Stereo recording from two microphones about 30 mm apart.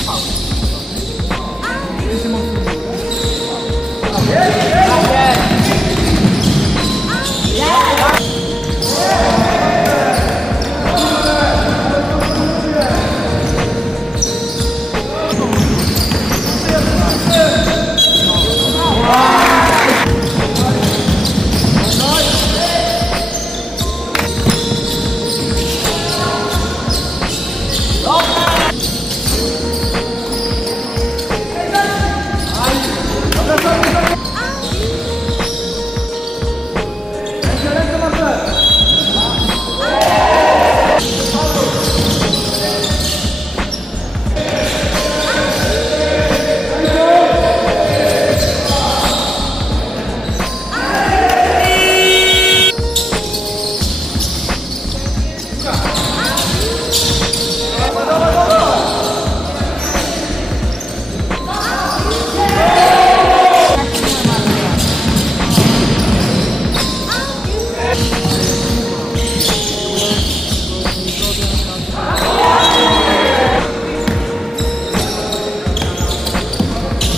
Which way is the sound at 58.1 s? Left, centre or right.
Centre.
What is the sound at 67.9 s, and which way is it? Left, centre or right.
Music, centre.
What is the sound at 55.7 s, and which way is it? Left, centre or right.
Basketball bounce, centre.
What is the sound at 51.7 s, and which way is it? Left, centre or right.
Music, centre.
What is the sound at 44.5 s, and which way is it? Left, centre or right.
Basketball bounce, centre.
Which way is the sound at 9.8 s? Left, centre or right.
Centre.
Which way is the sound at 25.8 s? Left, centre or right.
Centre.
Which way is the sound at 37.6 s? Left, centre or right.
Centre.